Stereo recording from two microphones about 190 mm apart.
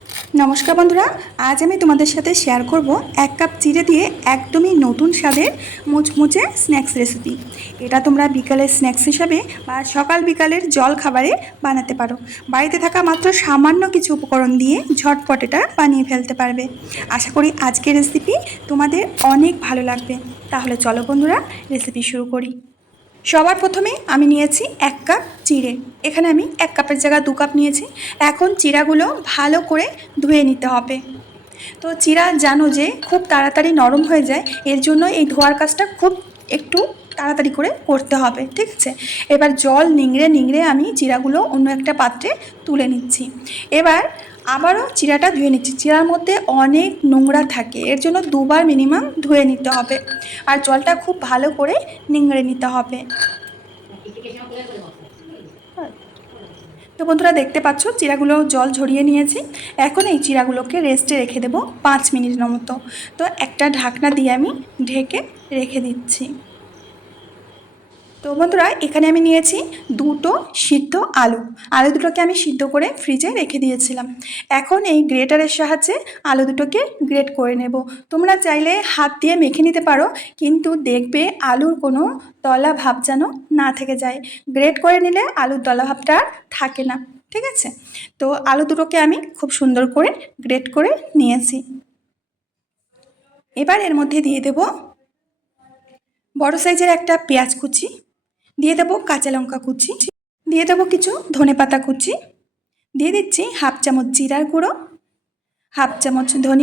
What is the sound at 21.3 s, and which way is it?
A woman's voice, 5° right (ahead or behind).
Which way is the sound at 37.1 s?
Centre (ahead or behind).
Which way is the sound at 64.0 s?
Centre (ahead or behind).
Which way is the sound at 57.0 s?
Centre (ahead or behind).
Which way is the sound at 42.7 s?
Centre (ahead or behind).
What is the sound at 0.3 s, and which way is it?
A woman's voice, 20° right (ahead or behind).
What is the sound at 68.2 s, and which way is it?
A woman's voice, 5° left (ahead or behind).